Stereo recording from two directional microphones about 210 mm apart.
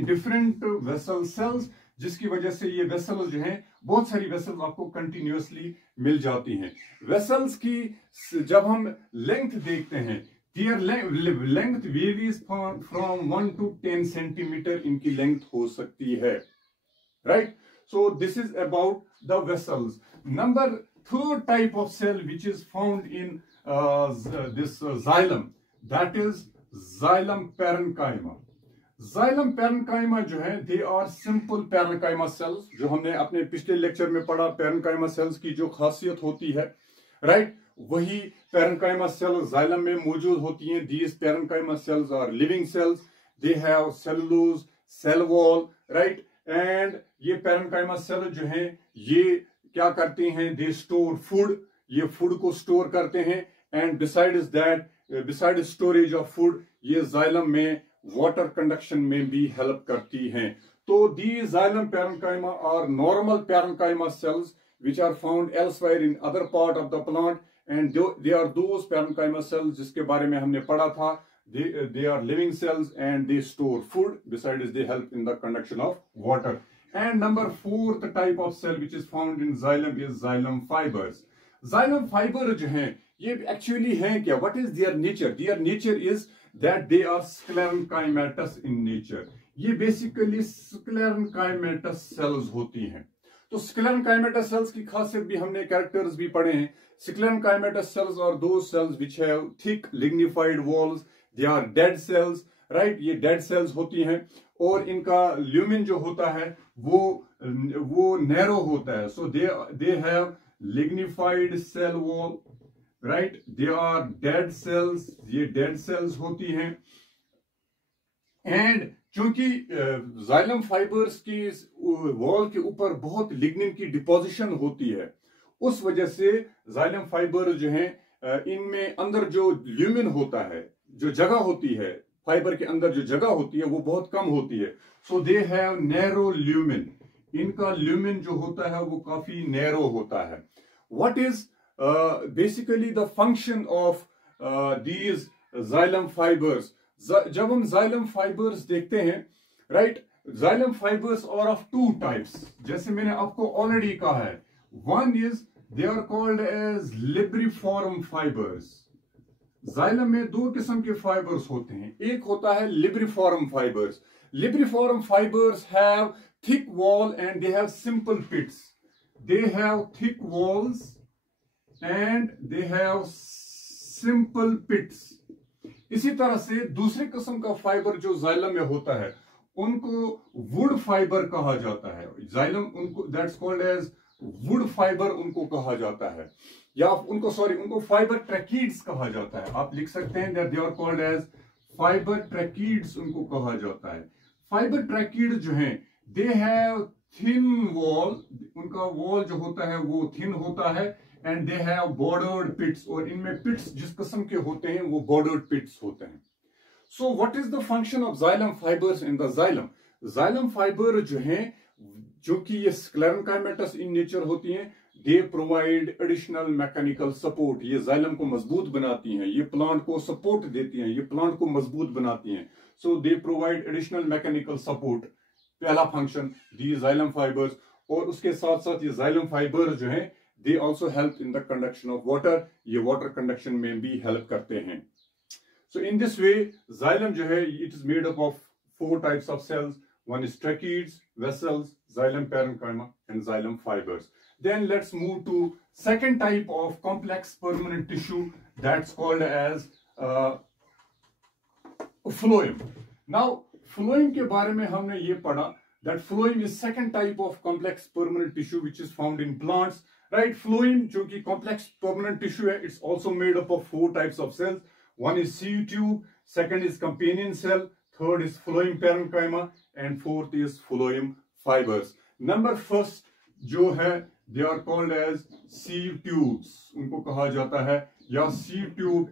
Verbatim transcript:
Different vessel sales, जिसकी वजह से ये वेसल्स जो हैं, बहुत सारी वेसल्स आपको कंटिन्यूअसली मिल जाती हैं। वेसल्स की जब हम लेंथ देखते हैं, there length varies from one two ten centimetre इनकी लेंथ हो सकती है, right. So this is about the vessels. Number third type of cell which is found in this xylem, that is xylem parenchyma. Xylem parenchyma जो है, they are simple parenchyma sales, जो हमने अपने पिछले लेक्चर में पढ़ा। पैरेन्काइमा सेल्स की जो खासियत होती है, राइट, वही पैरेन्काइमा सेल्स जाइलम में मौजूद होती हैं। These parenchyma sales are living cells, they have cellulose, cell wall, right, and ये पैरेन्काइमा सेल जो हैं, ये क्या करते हैं, दे स्टोर फूड, ये फूड को स्टोर करते हैं। And besides that, beside storage of food, ये जाइलम में वाटर कंडक्शन में भी हेल्प करती हैं। तो दी xylem parenchyma are normal parenchyma sales which are found elsewhere in other part of the plant, and they are those parenchyma cells जिसके बारे में हमने पढ़ा था। they they are living cells and they store food, besides they help in the conduction of water. And number fourth type of cell which is found in xylem is xylem fibers. Xylem fiber जो हैं, ये actually हैं क्या? What is their nature? Their nature is that they are sclerenchymatous in nature. ये basically sclerenchymatous cells होती हैं। तो sclerenchymatous cells की खासियत भी हमने कैरेक्टर्स भी पढ़े हैं। Sclerenchymatous cells are those cells which have thick lignified walls. They are dead cells, right? ये dead cells होती हैं और इनका lumen जो होता है वो वो narrow होता है। So they they have lignified cell wall, right? They are dead cells. ये dead cells होती हैं। And चूंकि जाइलम फाइबर्स की वॉल के ऊपर बहुत लिग्निन की डिपोजिशन होती है, उस वजह से जाइलम फाइबर जो हैं, इनमें अंदर जो ल्यूमिन होता है, जो जगह होती है फाइबर के अंदर, जो जगह होती है वो बहुत कम होती है। सो दे हैव नैरो ल्यूमिन, इनका ल्यूमिन जो होता है वो काफी नैरो होता है। What is basically the function of these xylem fibres? जब हम जाइलम फाइबर्स देखते हैं, right, xylem fibres are of two types, जैसे मैंने आपको ऑलरेडी कहा है। One is they are called as लिब्रिफॉर्म fibres. Xylem में दो किस्म के फाइबर्स होते हैं, एक होता है लिब्रिफॉर्म fibres. लिब्रिफॉर्म fibres have thick wall and they have simple पिट्स। They have thick walls and they have simple पिट्स। इसी तरह से दूसरे किस्म का फाइबर जो जाइलम में होता है, उनको वुड फाइबर कहा जाता है। जाइलम उनको that's called as wood fibre उनको कहा जाता है, या उनको सॉरी उनको फाइबर ट्रैकीड्स कहा जाता है। आप लिख सकते हैं that they are called as fibre tracheids, उनको कहा जाता है। फाइबर ट्रैकीड जो हैं, दे हैव थिन वॉल, उनका वॉल जो होता है वो थिन होता है, एंड दे हैव बॉर्डर्ड पिट्स, और इनमें पिट्स जिस किस्म के होते हैं वो बॉर्डर्ड पिट्स होते हैं। So what is the function of xylem fibres in the xylem? Xylem fibre जो हैं, जो कि ये स्क्लेरेंकाइमेटस इन नेचर होती हैं, they provide additional mechanical support. ये जाइलम को मजबूत बनाती हैं, ये प्लांट को सपोर्ट देती हैं, ये प्लांट को मजबूत बनाती हैं। सो they provide additional mechanical support, पहला फंक्शन दी जाइलम फाइबर्स। और उसके साथ साथ ये जाइलम फाइबर जो हैं, they also help in the conduction of water, ये water conduction में भी help करते हैं। So in this way, xylem जो है, it is made up of four types of cells. One is tracheids, vessels, xylem parenchyma, and xylem fibers. Then let's move to second type of complex permanent tissue, that's called as uh, phloem. Now, phloem के बारे में हमने ये पढ़ा that phloem is second type of complex permanent tissue which is found in plants. Right, phloem जो कि complex permanent tissue है, it's also made up of four types of cells. One is seed tube, second is companion cell, third is phloem parenchyma, and fourth is phloem fibers. Number first जो है, they are called as seed tubes, उनको कहा जाता है, या seed tube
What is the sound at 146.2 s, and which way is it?
A man's voice, 20° left (ahead or behind).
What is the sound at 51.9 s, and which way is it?
Speech, 20° left (ahead or behind).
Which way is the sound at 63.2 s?
25° left (ahead or behind).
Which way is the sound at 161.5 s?
10° left (ahead or behind).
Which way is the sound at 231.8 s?
20° left (ahead or behind).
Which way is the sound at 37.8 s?
25° left (ahead or behind).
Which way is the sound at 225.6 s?
20° left (ahead or behind).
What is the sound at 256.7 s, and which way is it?
Speech, 20° left (ahead or behind).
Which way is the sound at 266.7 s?
10° left (ahead or behind).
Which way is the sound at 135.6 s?
15° left (ahead or behind).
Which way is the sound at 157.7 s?
15° left (ahead or behind).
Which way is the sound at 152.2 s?
15° left (ahead or behind).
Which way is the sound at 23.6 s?
15° left (ahead or behind).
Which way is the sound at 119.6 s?
20° left (ahead or behind).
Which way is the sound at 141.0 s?
20° left (ahead or behind).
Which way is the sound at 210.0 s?
15° left (ahead or behind).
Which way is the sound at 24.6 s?
20° left (ahead or behind).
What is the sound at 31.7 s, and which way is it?
Speech, 20° left (ahead or behind).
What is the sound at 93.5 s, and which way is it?
Speech, 20° left (ahead or behind).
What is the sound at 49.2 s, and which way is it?
Speech, 20° left (ahead or behind).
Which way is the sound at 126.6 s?
15° left (ahead or behind).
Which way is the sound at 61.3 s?
10° left (ahead or behind).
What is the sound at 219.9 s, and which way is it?
Speech, 25° left (ahead or behind).